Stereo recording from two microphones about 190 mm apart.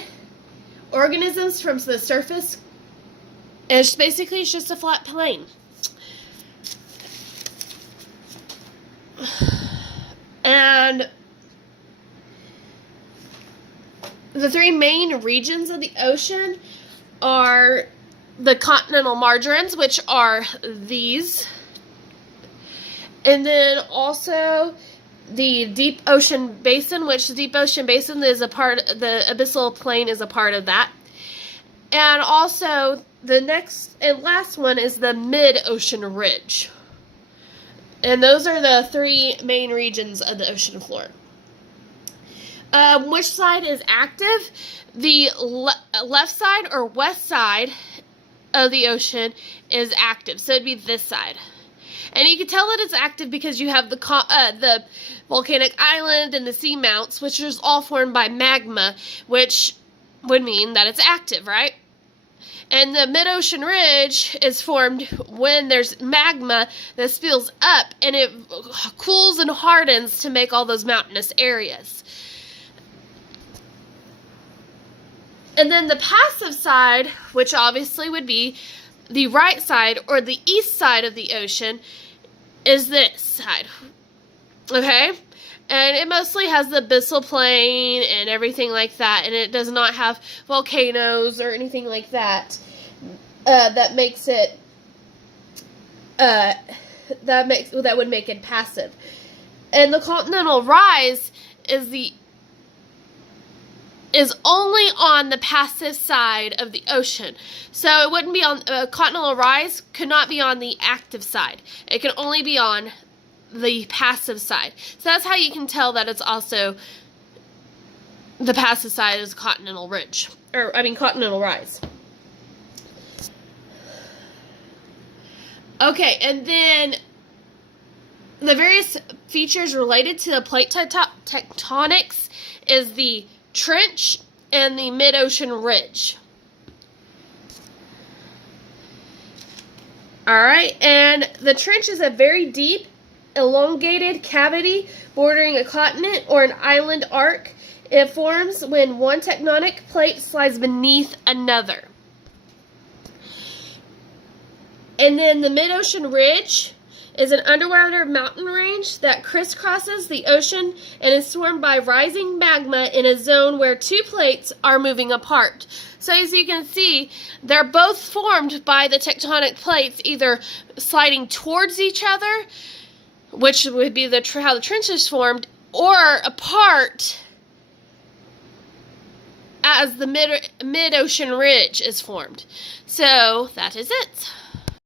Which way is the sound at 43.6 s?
25° right (ahead or behind).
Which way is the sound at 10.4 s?
40° right (ahead or behind).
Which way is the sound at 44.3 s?
5° right (ahead or behind).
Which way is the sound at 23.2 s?
15° right (ahead or behind).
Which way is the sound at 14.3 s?
45° right (ahead or behind).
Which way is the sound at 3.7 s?
40° right (ahead or behind).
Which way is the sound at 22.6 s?
10° right (ahead or behind).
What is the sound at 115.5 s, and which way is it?
A woman's voice, centre (ahead or behind).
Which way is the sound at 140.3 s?
10° right (ahead or behind).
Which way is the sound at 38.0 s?
15° right (ahead or behind).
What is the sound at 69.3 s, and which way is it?
A woman's voice, 5° right (ahead or behind).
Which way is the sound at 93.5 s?
15° right (ahead or behind).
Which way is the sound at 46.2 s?
5° right (ahead or behind).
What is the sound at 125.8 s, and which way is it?
A woman's voice, 45° right (ahead or behind).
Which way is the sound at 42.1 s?
45° right (ahead or behind).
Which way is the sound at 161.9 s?
30° right (ahead or behind).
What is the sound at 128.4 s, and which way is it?
A woman's voice, 45° right (ahead or behind).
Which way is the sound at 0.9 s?
55° right (ahead or behind).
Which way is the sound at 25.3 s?
15° right (ahead or behind).